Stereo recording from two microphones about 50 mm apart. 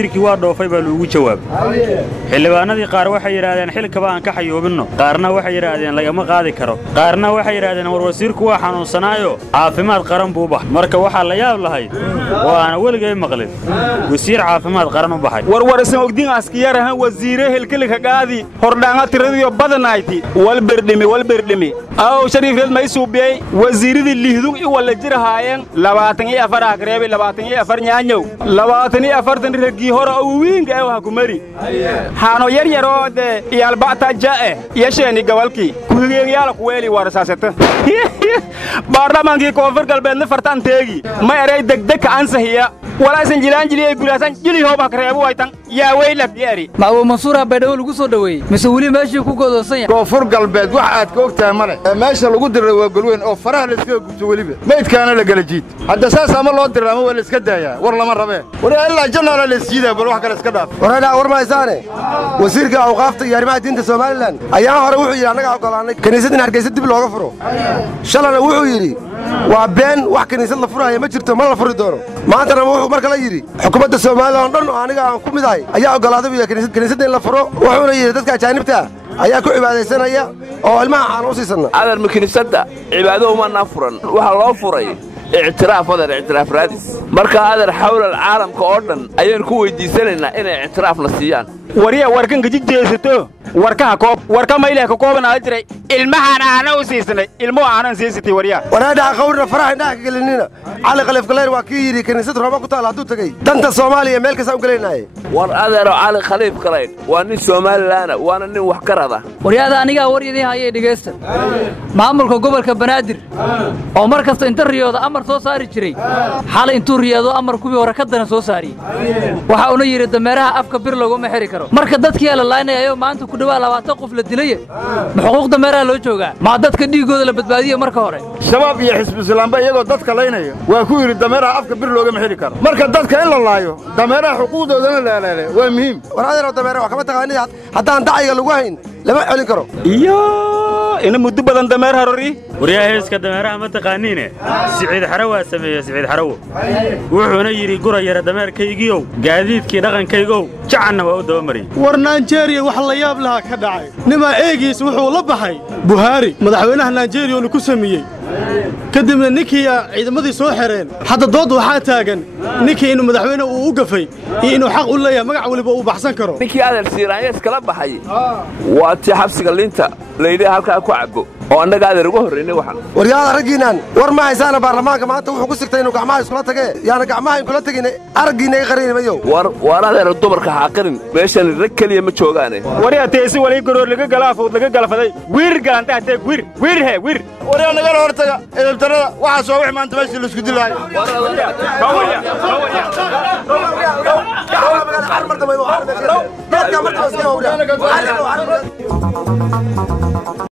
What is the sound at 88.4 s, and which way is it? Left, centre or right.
Speech, right.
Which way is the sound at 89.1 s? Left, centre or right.
Right.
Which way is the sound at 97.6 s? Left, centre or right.
Centre.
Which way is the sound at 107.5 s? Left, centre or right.
Right.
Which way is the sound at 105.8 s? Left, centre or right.
Right.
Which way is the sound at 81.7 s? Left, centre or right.
Right.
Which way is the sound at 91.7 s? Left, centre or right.
Centre.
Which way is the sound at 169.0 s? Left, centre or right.
Right.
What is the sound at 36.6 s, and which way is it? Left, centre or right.
Speech, centre.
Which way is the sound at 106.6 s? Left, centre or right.
Right.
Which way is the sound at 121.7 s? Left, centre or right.
Centre.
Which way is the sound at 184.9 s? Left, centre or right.
Centre.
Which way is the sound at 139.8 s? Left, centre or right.
Centre.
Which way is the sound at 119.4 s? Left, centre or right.
Centre.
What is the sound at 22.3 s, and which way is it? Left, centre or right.
A man's voice, centre.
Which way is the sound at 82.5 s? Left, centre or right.
Right.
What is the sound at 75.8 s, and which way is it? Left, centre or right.
A man's voice, centre.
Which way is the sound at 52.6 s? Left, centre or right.
Centre.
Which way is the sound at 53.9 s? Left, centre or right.
Right.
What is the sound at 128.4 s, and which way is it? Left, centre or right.
A man's voice, right.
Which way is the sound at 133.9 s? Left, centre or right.
Right.